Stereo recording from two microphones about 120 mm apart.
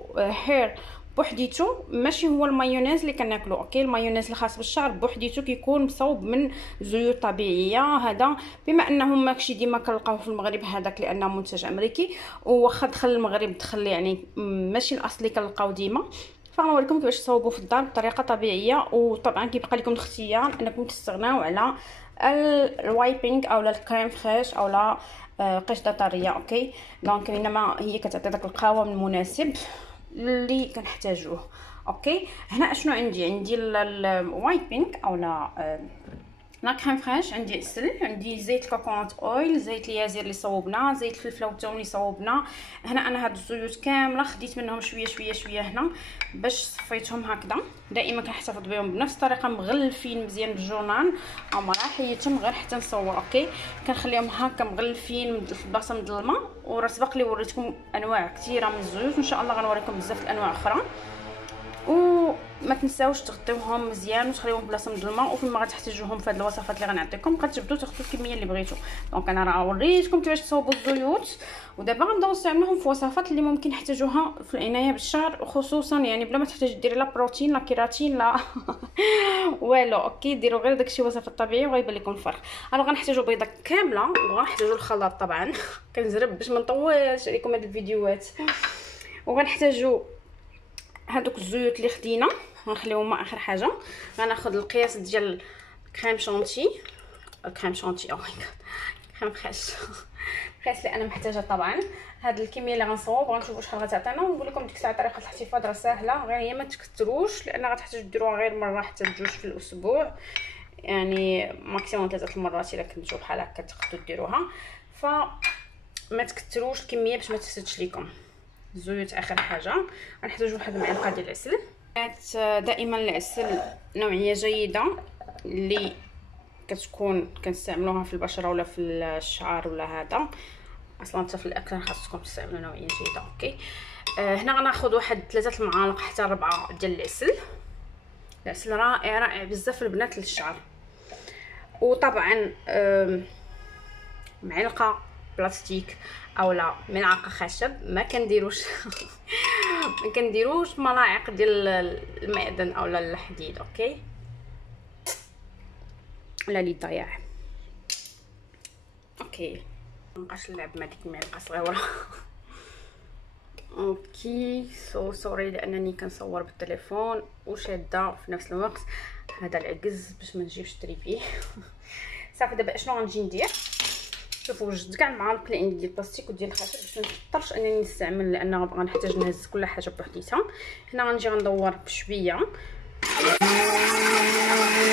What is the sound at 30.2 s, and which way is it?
A woman's voice, 25° right (ahead or behind).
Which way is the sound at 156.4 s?
5° right (ahead or behind).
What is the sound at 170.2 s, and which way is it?
Speech, 35° right (ahead or behind).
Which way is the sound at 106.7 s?
Centre (ahead or behind).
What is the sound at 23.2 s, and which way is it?
Speech, 10° left (ahead or behind).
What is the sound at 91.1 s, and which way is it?
Speech, 15° right (ahead or behind).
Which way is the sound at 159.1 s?
10° left (ahead or behind).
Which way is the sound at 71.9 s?
5° left (ahead or behind).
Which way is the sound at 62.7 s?
10° right (ahead or behind).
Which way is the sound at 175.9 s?
25° right (ahead or behind).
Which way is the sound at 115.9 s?
5° left (ahead or behind).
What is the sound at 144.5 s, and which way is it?
Speech, 10° right (ahead or behind).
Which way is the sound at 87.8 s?
30° right (ahead or behind).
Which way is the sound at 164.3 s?
10° left (ahead or behind).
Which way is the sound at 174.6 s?
5° right (ahead or behind).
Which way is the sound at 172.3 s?
10° right (ahead or behind).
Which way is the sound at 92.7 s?
10° right (ahead or behind).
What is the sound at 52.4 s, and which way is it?
A woman's voice, 15° right (ahead or behind).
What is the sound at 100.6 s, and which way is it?
A woman's voice, 15° right (ahead or behind).